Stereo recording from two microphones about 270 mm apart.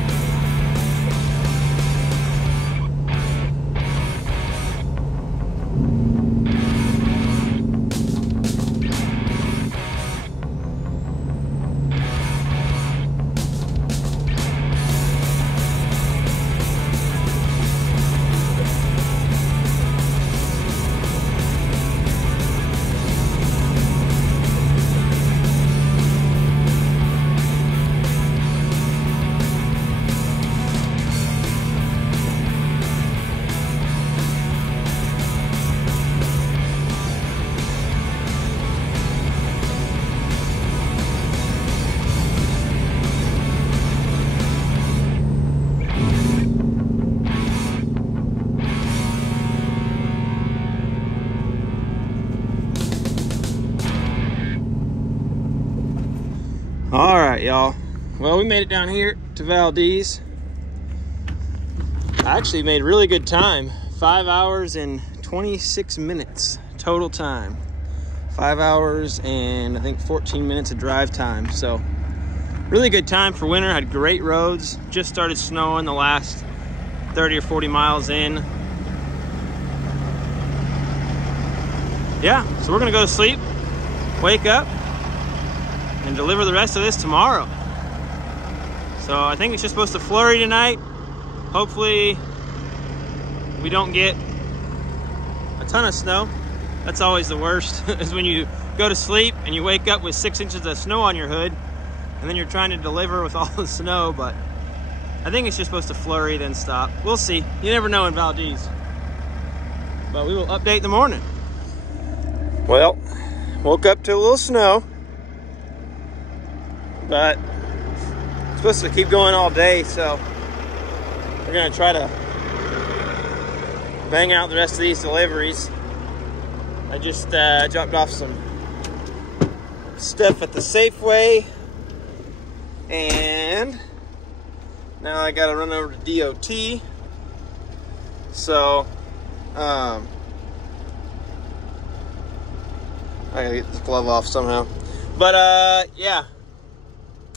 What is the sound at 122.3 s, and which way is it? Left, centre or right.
Vehicle, left.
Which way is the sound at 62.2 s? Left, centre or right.
Centre.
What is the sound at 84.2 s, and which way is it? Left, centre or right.
Speech, centre.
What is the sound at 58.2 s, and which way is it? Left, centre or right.
Speech, centre.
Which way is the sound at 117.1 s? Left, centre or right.
Centre.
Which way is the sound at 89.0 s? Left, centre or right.
Centre.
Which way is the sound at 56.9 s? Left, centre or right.
Centre.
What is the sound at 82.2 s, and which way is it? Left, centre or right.
Speech, centre.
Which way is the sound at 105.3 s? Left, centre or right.
Centre.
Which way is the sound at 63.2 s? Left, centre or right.
Centre.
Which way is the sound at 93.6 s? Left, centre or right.
Centre.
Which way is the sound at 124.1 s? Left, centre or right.
Centre.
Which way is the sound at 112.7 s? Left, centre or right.
Centre.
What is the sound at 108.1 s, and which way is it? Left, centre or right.
A man's voice, centre.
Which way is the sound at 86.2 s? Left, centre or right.
Centre.